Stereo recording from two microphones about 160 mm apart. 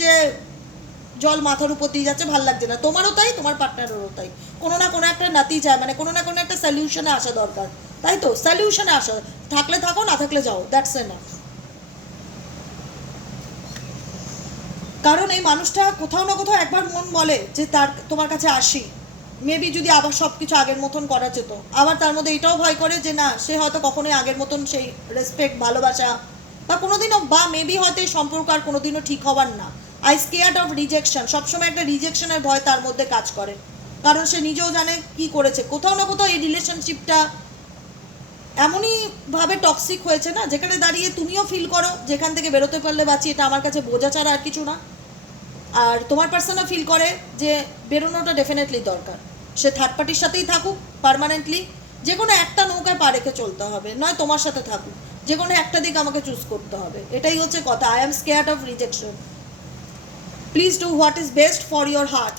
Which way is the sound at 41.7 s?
40° left (ahead or behind).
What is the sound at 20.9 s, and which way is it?
A woman's voice, 45° left (ahead or behind).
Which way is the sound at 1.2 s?
50° left (ahead or behind).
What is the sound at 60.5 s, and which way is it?
A woman's voice, 40° left (ahead or behind).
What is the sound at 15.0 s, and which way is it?
A woman's voice, 40° left (ahead or behind).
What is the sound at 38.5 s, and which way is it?
A woman's voice, 40° left (ahead or behind).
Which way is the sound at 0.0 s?
50° left (ahead or behind).